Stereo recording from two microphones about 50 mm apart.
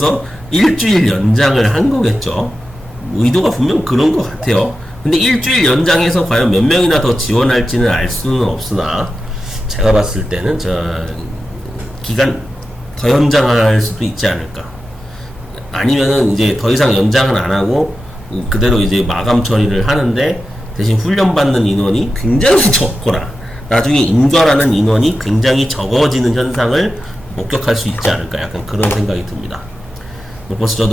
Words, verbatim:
일주일 연장을 한 거겠죠. 의도가 분명 그런 것 같아요. 근데 일주일 연장해서 과연 몇 명이나 더 지원할지는 알 수는 없으나 제가 봤을 때는 저 기간 더 연장할 수도 있지 않을까. 아니면은 이제 더 이상 연장은 안 하고 그대로 이제 마감 처리를 하는데 대신 훈련받는 인원이 굉장히 적거나 나중에 인과라는 인원이 굉장히 적어지는 현상을 목격할 수 있지 않을까. 약간 그런 생각이 듭니다. 벌써 저도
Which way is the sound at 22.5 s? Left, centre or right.
Left.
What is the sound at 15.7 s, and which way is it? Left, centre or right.
Speech, centre.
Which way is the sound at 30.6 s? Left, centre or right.
Centre.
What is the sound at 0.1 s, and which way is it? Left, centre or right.
A man's voice, centre.